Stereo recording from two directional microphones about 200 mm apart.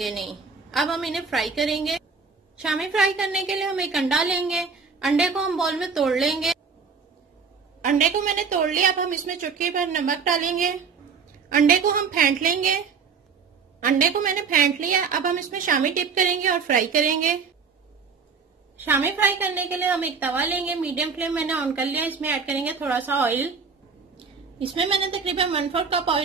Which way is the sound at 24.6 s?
25° right (ahead or behind).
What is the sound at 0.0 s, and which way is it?
A woman's voice, centre (ahead or behind).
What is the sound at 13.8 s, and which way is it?
A woman's voice, 45° right (ahead or behind).